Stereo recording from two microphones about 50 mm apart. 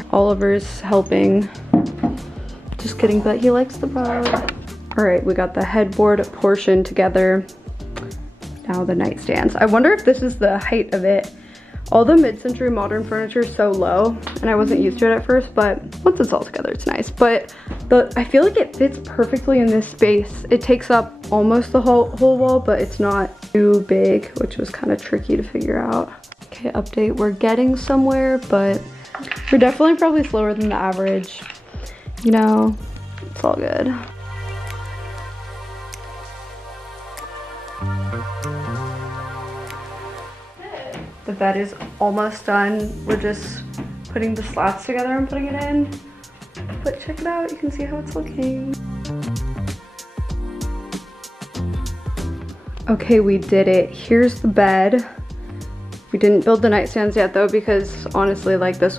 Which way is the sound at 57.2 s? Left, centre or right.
Centre.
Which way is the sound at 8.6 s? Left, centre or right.
Centre.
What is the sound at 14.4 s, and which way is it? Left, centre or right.
Speech, left.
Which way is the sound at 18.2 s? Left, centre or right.
Centre.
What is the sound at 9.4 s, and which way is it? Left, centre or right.
Speech, centre.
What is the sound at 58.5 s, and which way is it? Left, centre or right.
Speech, centre.